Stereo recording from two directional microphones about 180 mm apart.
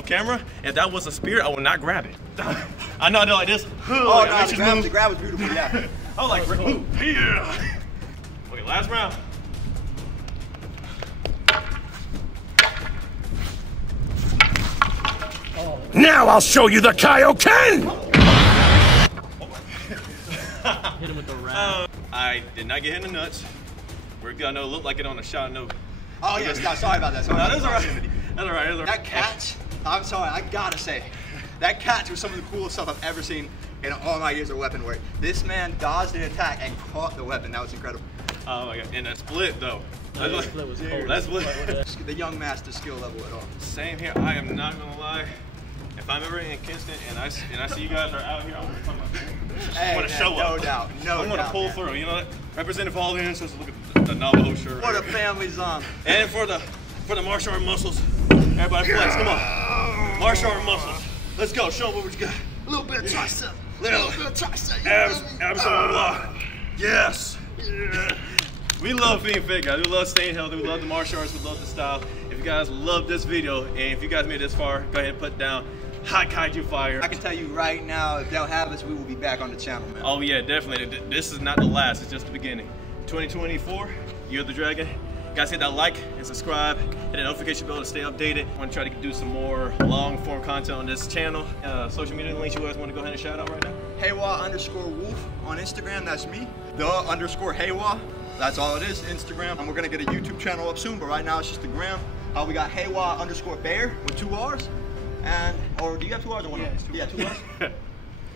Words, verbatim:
camera. If that was a spear, I would not grab it. I know I did like this. Oh, like, no, the grab, the grab was beautiful, yeah. I was like, ooh, yeah. Okay, last round. Now I'll show you the Kaioken! Hit him with the round. Uh, I did not get hit in the nuts. We're good. I know it looked like it on a shot. No. Oh, yes, God, sorry about that. Sorry no, that's all right. That's all right. That's all right. That catch, I'm sorry, I gotta say, that catch was some of the coolest stuff I've ever seen in all my years of weapon work. This man dodged an attack and caught the weapon. That was incredible. Oh my God. And that split, though. No, that split was cool. That split. The young master skill level at all. Same here. I am not gonna lie. If I'm ever in Kinston and I and I see you guys are out here, I'm gonna, hey, I'm gonna show no up. No doubt. No I'm gonna doubt, pull man. through. You know what? Representative all the ancestors. Look at the, the Navajo shirt. What right a family's on. And for the for the martial art muscles, everybody flex. Come on. Martial art muscles. Let's go. Show them what we got. A little bit of tricep. A little bit of tricep. Abs, abs on lock. Yes. Yeah. We love being fit, guys. We love staying healthy. We love the martial arts. We love the style. If you guys love this video, and if you guys made it this far, go ahead and put down hot kaiju fire. I can tell you right now, if they'll have us, we will be back on the channel, man. Oh yeah, definitely. This is not the last. It's just the beginning. twenty twenty-four, Year of the Dragon. Guys, hit that like and subscribe, hit that notification bell to stay updated. I want to try to do some more long form content on this channel. Uh, social media links you guys want to go ahead and shout out right now? Haywa underscore Wolf on Instagram, that's me. The underscore Haywa, that's all it is, Instagram. And we're gonna get a YouTube channel up soon, but right now it's just the gram. Uh, we got Haywa underscore Bear with two R's. And, or do you have two R's or one? Yeah, it's two, yeah, two R's.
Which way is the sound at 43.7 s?
5° right (ahead or behind).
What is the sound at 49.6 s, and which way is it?
Speech, 5° right (ahead or behind).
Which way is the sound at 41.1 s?
5° right (ahead or behind).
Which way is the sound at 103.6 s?
10° left (ahead or behind).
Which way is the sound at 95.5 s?
Centre (ahead or behind).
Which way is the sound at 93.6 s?
20° left (ahead or behind).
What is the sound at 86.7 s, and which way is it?
A man's voice, centre (ahead or behind).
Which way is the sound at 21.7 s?
Centre (ahead or behind).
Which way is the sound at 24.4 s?
Centre (ahead or behind).